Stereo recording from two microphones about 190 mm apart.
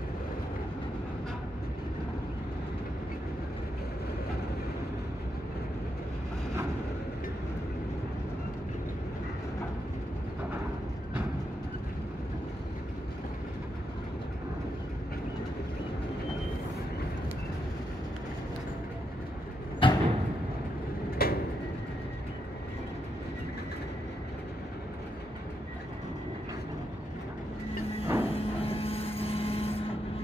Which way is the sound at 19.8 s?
25° left (ahead or behind).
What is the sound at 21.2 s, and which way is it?
Train, 55° left (ahead or behind).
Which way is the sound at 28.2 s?
30° left (ahead or behind).